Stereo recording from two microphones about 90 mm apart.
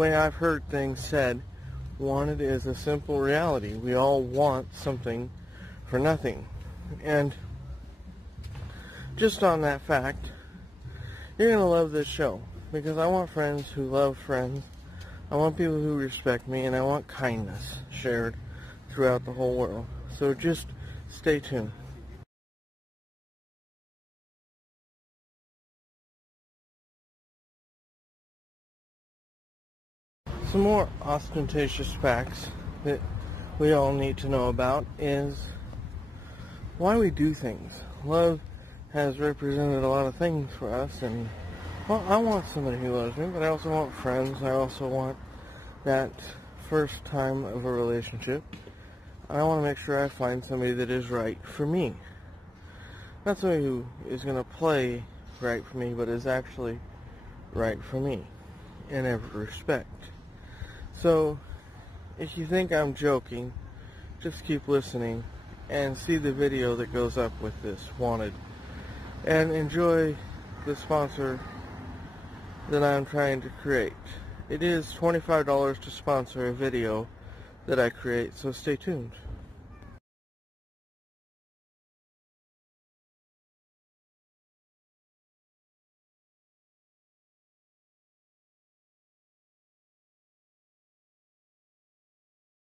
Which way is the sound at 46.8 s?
20° right (ahead or behind).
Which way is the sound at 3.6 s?
35° right (ahead or behind).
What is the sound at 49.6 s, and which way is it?
Speech, 30° right (ahead or behind).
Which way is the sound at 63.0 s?
10° right (ahead or behind).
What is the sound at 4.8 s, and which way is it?
Speech, 15° right (ahead or behind).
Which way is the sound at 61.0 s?
30° right (ahead or behind).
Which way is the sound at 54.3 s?
5° right (ahead or behind).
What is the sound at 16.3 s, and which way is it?
Speech, 30° right (ahead or behind).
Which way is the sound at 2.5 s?
25° right (ahead or behind).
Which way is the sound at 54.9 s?
10° right (ahead or behind).